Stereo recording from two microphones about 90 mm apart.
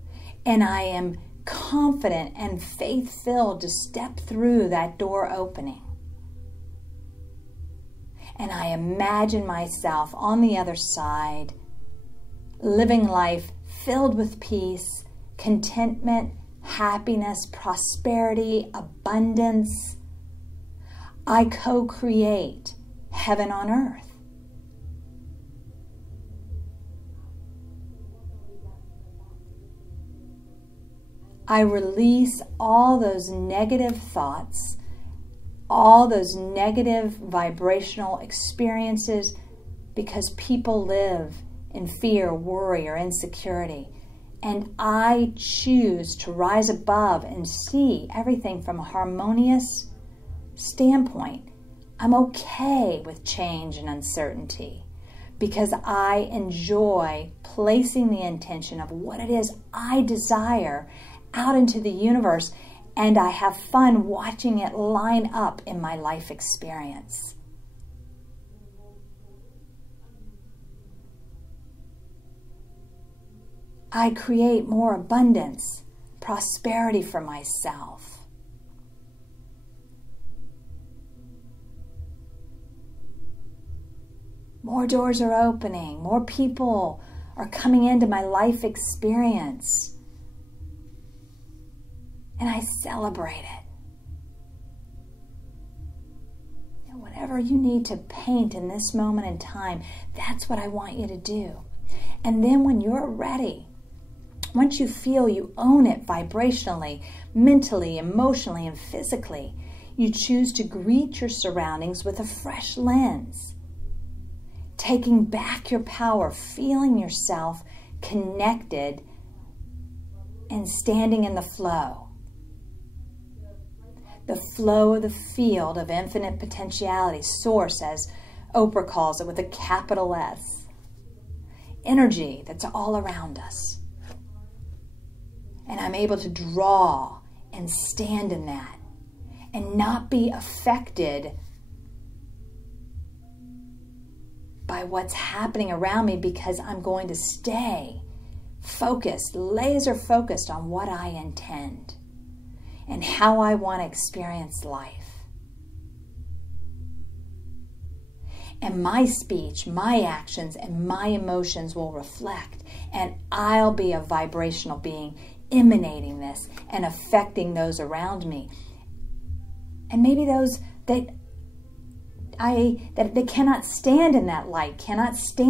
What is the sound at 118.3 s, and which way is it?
A woman's voice, 20° right (ahead or behind).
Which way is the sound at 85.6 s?
15° right (ahead or behind).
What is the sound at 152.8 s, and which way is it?
A woman's voice, 10° right (ahead or behind).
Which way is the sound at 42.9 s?
15° right (ahead or behind).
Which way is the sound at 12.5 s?
15° right (ahead or behind).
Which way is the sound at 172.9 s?
15° right (ahead or behind).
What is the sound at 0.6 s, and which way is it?
A woman's voice, 15° right (ahead or behind).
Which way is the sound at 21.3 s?
15° right (ahead or behind).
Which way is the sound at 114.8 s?
20° right (ahead or behind).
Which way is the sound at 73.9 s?
15° right (ahead or behind).